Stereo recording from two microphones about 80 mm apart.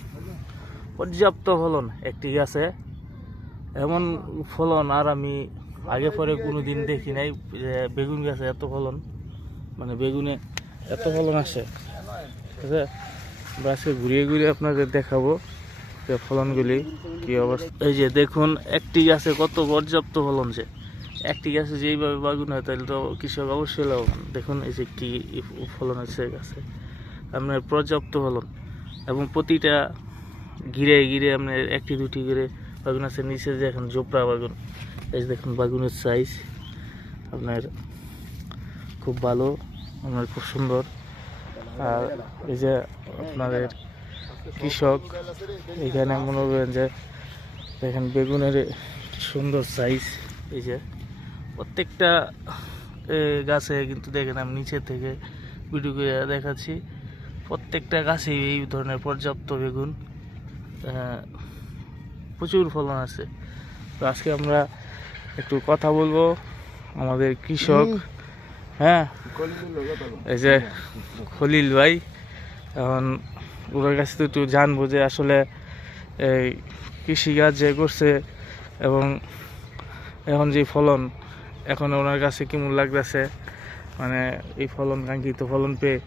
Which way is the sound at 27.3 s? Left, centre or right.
Right.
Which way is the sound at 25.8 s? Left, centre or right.
Right.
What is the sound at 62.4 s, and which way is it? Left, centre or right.
Speech, right.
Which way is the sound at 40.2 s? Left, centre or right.
Right.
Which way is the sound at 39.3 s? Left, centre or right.
Right.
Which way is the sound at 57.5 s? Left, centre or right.
Right.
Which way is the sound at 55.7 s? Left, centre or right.
Right.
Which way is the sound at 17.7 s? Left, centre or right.
Right.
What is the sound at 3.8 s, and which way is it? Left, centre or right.
Speech, right.